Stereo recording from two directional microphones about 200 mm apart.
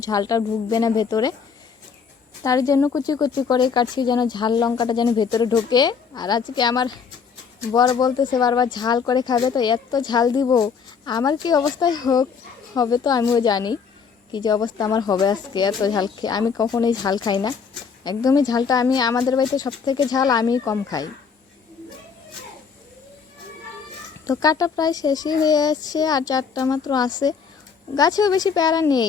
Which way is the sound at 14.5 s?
20° left (ahead or behind).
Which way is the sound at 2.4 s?
15° left (ahead or behind).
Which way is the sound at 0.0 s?
20° left (ahead or behind).